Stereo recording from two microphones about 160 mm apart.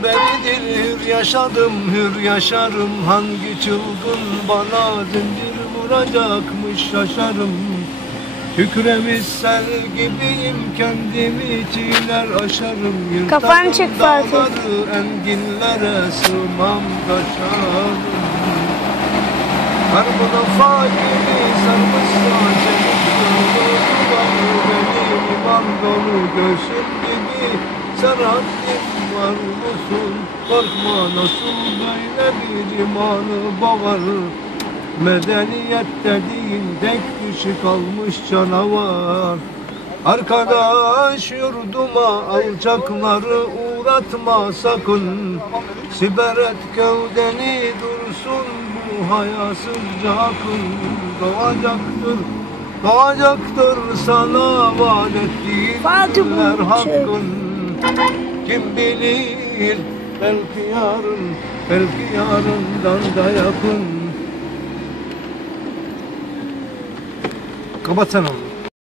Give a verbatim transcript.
Beridir hür yaşadım, hür yaşarım. Hangi çılgın bana zincir vuracakmış şaşarım. Kükremiş sel gibiyim, kendimi çiğner aşarım. Kafanı çek Fatih. Enginlere sığmam taşarım. Karbına fakiri sarmışsa çelik dolu duvarı, benim iman dolu göğsüm gibi serahattin var mısın? Korkma, nasıl böyle bir imanı boğar? Medeniyet dediğin tek dişi kalmış canavar. Arkadaş yurduma alçakları uğratma sakın. Siber et gövdeni dursun bu hayasızca akıl. Doğacaktır, doğacaktır sana vaat ettiğinler hakkın. Kim bilir, belki yarın, belki yarından da yakın. Kapat sen onu.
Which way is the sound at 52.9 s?
20° right (ahead or behind).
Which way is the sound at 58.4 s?
25° right (ahead or behind).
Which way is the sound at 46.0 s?
15° right (ahead or behind).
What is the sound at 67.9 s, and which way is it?
Music, 20° right (ahead or behind).